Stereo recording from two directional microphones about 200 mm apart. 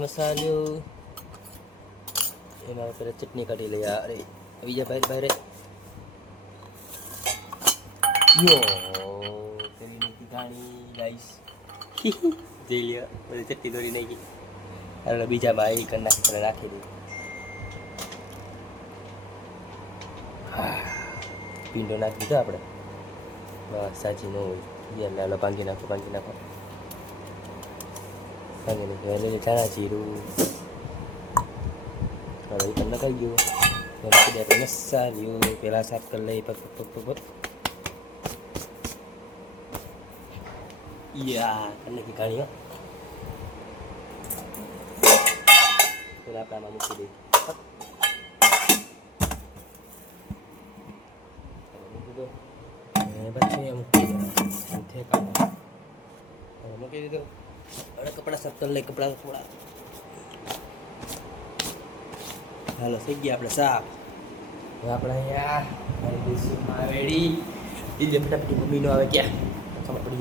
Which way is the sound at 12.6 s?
20° left (ahead or behind).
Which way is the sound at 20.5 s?
15° left (ahead or behind).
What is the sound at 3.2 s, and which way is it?
Cutlery, 20° left (ahead or behind).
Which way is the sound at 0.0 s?
35° left (ahead or behind).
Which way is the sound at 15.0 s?
25° left (ahead or behind).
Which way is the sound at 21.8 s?
15° left (ahead or behind).